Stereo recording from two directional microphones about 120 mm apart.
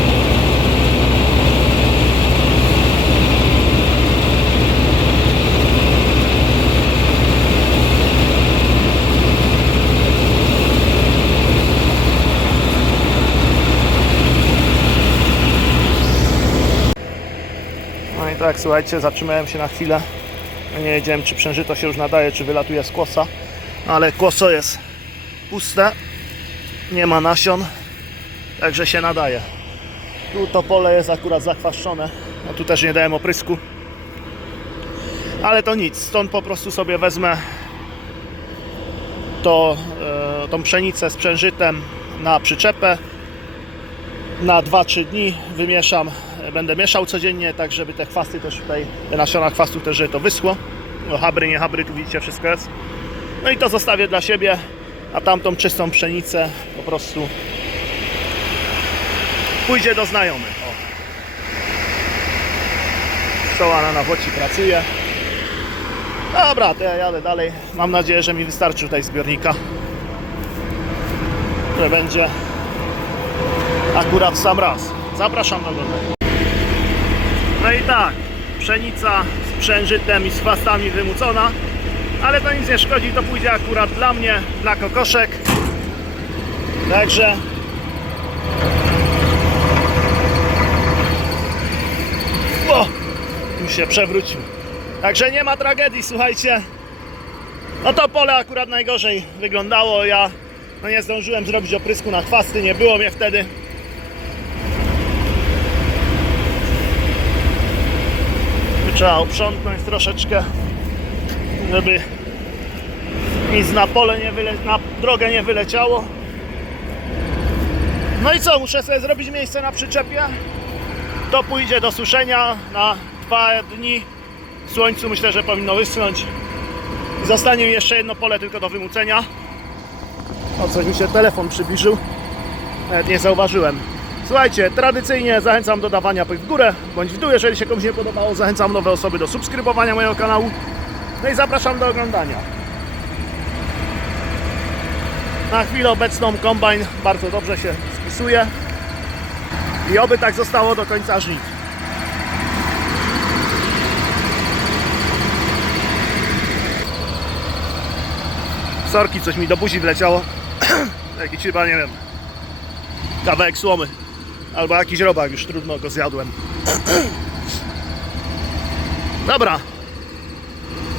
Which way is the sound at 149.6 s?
10° right (ahead or behind).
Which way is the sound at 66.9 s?
85° right.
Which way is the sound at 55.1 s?
40° right (ahead or behind).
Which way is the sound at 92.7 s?
75° right (ahead or behind).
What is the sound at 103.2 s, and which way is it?
Speech, 45° right (ahead or behind).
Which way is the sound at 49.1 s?
45° right (ahead or behind).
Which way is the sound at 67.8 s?
40° right (ahead or behind).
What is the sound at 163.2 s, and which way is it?
Speech, 45° right (ahead or behind).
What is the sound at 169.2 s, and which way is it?
A man's voice, 5° right (ahead or behind).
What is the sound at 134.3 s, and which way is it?
Speech, 5° right (ahead or behind).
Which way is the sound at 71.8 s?
45° right (ahead or behind).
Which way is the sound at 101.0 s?
90° right.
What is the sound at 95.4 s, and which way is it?
Speech, 50° right (ahead or behind).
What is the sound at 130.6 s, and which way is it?
Speech, 45° right (ahead or behind).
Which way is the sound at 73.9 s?
35° right (ahead or behind).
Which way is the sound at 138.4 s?
30° right (ahead or behind).